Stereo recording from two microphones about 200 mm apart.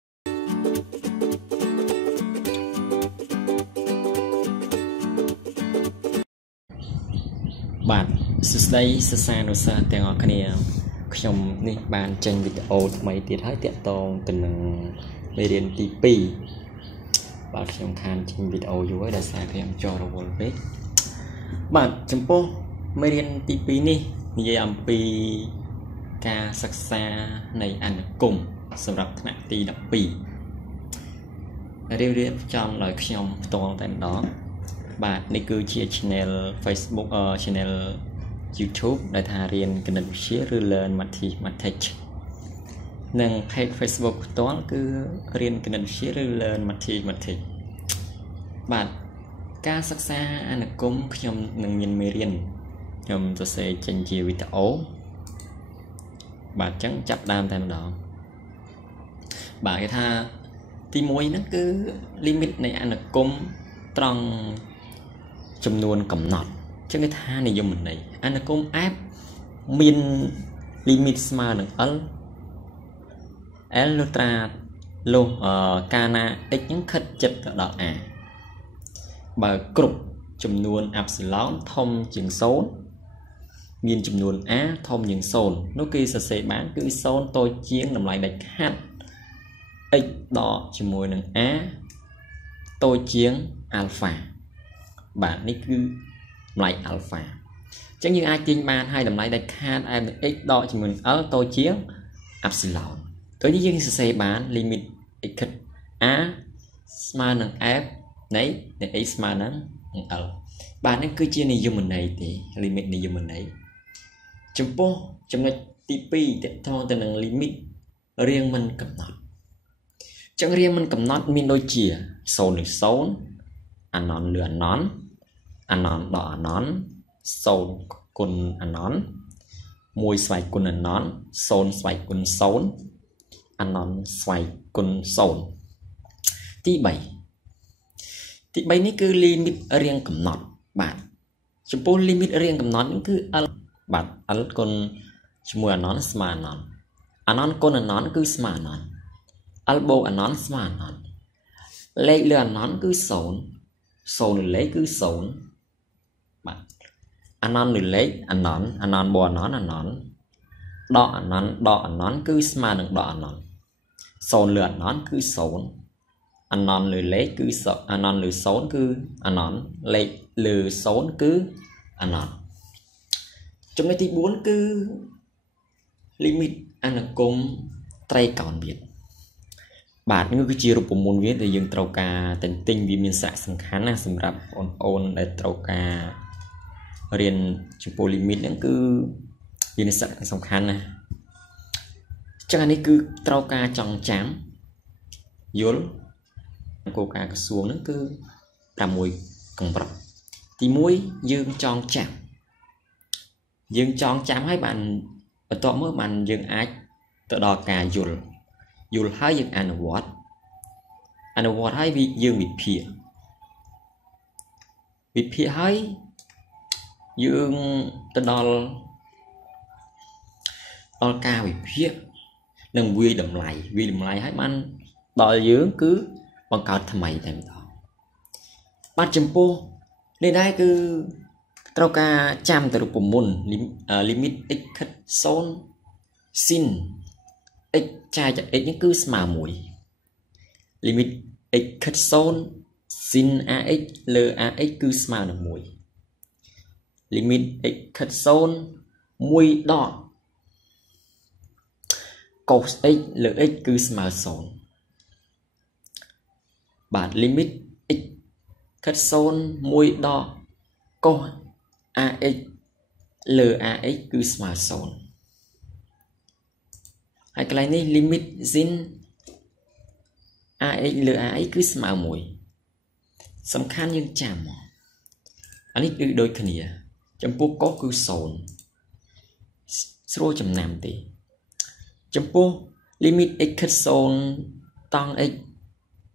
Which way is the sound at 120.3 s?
45° left (ahead or behind).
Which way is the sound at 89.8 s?
30° left (ahead or behind).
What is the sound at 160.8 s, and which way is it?
Speech, 30° left (ahead or behind).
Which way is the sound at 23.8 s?
35° left (ahead or behind).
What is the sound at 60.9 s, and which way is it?
Speech, 35° left (ahead or behind).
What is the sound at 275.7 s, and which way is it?
Speech, 35° left (ahead or behind).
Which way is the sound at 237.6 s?
40° left (ahead or behind).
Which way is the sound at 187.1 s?
30° left (ahead or behind).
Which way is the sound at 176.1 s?
45° left (ahead or behind).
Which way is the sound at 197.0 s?
25° left (ahead or behind).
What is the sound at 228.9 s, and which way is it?
Speech, 30° left (ahead or behind).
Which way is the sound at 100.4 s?
20° left (ahead or behind).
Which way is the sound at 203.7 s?
35° left (ahead or behind).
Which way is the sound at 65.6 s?
25° left (ahead or behind).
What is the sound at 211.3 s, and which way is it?
Speech, 35° left (ahead or behind).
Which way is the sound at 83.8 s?
20° left (ahead or behind).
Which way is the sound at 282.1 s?
30° left (ahead or behind).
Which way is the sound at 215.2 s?
35° left (ahead or behind).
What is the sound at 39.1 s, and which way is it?
Speech, 30° left (ahead or behind).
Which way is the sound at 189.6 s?
30° left (ahead or behind).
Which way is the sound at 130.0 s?
25° left (ahead or behind).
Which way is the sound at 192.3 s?
25° left (ahead or behind).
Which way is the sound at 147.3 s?
30° left (ahead or behind).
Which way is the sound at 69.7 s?
20° left (ahead or behind).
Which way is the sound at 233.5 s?
35° left (ahead or behind).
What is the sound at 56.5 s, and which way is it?
Speech, 35° left (ahead or behind).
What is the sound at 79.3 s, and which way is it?
Speech, 30° left (ahead or behind).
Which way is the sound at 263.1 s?
30° left (ahead or behind).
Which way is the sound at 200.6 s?
30° left (ahead or behind).